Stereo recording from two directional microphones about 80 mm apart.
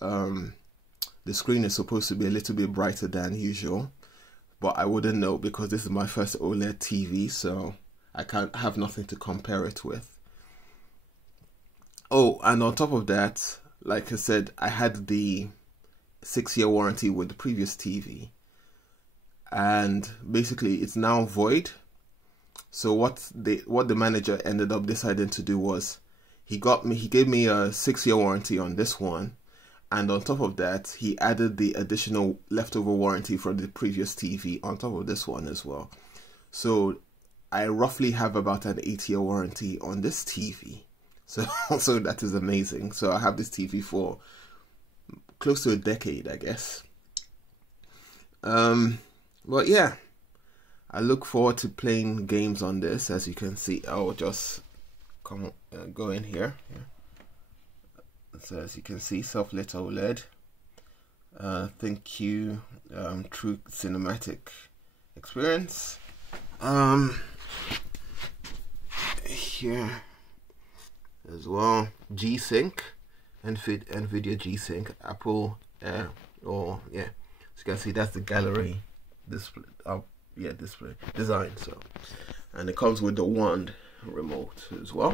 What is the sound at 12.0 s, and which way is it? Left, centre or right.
Speech, left.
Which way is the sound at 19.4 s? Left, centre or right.
Left.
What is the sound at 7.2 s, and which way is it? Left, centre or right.
Speech, left.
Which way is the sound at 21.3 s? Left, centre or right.
Left.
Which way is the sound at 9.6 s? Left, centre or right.
Left.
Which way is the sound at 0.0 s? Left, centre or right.
Left.